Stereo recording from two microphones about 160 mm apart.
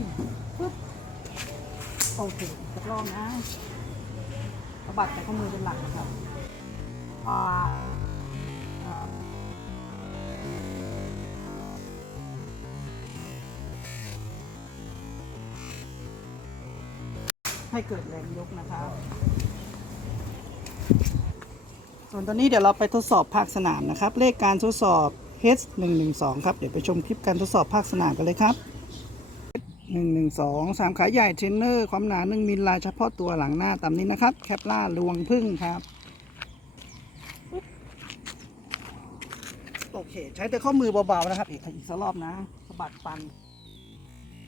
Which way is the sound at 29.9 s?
40° left (ahead or behind).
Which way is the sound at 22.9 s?
40° right (ahead or behind).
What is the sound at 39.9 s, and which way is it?
Speech, 5° right (ahead or behind).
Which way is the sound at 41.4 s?
15° left (ahead or behind).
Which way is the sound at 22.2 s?
20° right (ahead or behind).